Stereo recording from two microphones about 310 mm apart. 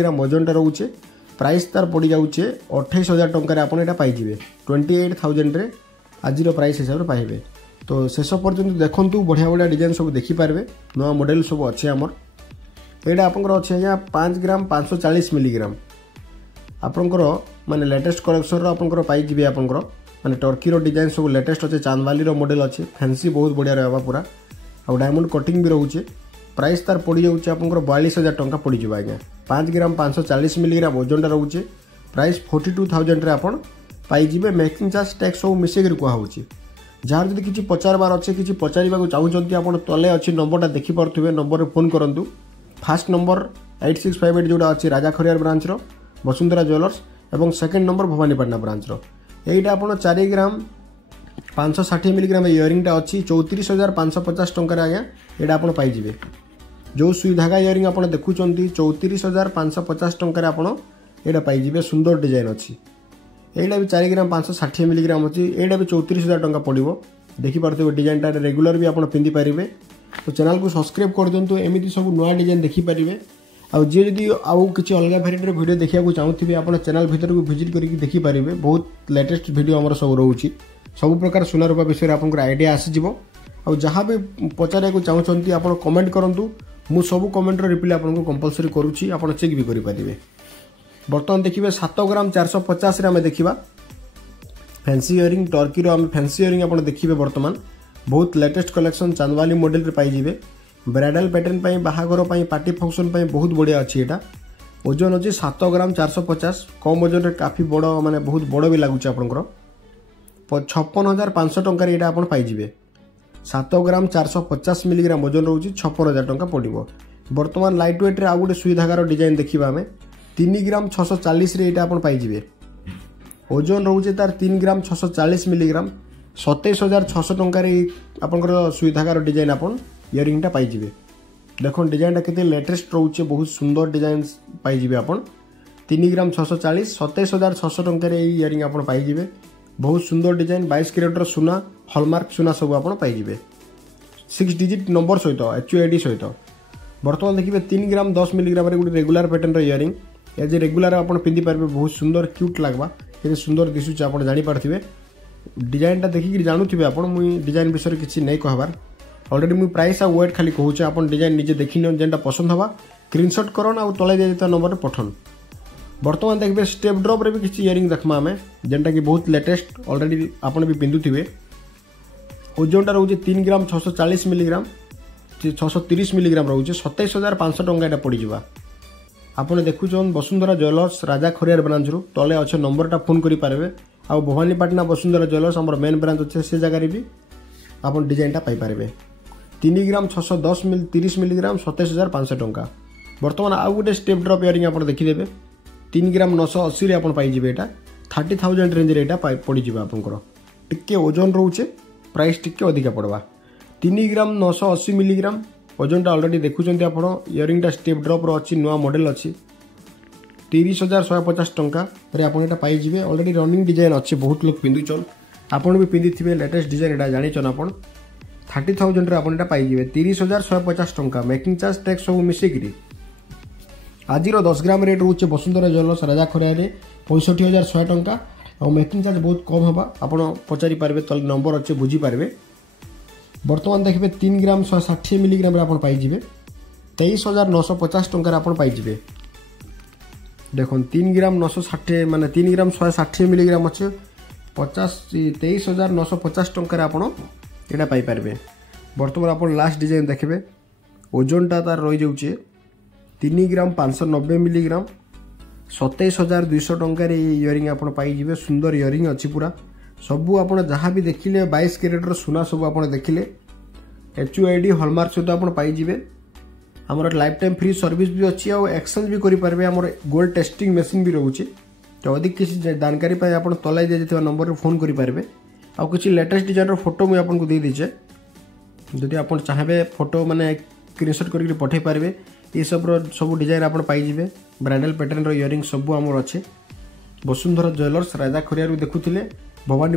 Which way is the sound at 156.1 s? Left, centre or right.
Centre.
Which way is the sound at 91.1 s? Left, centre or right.
Centre.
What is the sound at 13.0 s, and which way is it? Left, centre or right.
Speech, centre.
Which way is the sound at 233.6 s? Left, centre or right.
Centre.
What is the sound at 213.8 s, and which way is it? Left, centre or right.
Speech, centre.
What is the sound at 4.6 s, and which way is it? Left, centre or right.
Speech, centre.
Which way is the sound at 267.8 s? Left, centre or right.
Centre.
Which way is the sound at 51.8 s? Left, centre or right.
Centre.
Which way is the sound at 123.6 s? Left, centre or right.
Centre.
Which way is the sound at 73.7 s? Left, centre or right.
Centre.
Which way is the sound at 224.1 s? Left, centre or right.
Centre.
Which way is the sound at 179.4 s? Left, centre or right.
Centre.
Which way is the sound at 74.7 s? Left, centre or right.
Centre.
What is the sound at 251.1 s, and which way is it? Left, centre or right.
Speech, centre.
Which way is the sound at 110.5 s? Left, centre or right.
Centre.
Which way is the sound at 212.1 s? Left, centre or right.
Centre.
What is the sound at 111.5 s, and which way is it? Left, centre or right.
Speech, centre.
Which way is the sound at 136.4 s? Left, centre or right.
Centre.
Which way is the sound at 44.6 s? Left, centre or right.
Centre.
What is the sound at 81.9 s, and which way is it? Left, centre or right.
A man's voice, centre.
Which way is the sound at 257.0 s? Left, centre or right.
Centre.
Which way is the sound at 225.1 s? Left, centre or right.
Centre.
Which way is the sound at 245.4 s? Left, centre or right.
Centre.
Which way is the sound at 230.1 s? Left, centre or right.
Centre.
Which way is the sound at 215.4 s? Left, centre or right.
Centre.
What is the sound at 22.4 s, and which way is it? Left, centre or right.
Speech, centre.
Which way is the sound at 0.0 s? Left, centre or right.
Centre.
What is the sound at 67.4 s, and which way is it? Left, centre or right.
A man's voice, centre.